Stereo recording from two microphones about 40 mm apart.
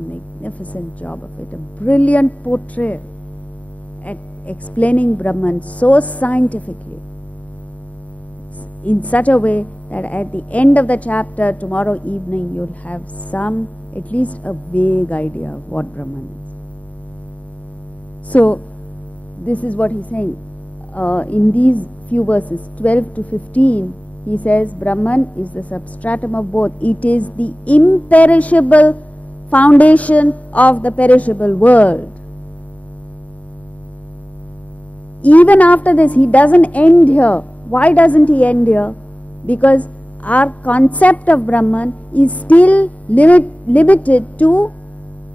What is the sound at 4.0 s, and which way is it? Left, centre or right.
A woman's voice, left.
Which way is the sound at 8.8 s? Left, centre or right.
Left.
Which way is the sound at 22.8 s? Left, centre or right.
Left.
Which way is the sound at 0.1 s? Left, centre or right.
Left.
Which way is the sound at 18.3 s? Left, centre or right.
Left.